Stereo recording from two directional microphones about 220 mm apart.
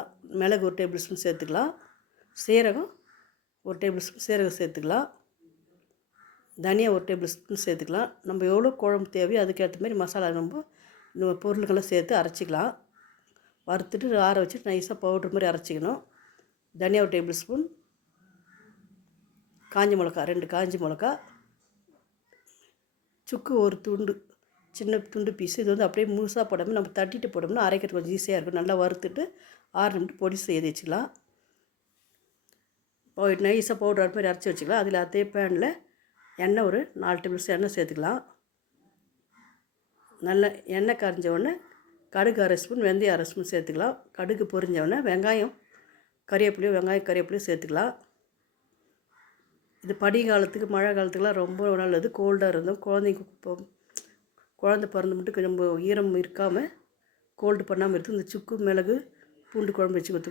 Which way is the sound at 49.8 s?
40° left (ahead or behind).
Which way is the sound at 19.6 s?
35° left (ahead or behind).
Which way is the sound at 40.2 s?
40° left (ahead or behind).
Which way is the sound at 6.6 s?
35° left (ahead or behind).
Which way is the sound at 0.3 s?
35° left (ahead or behind).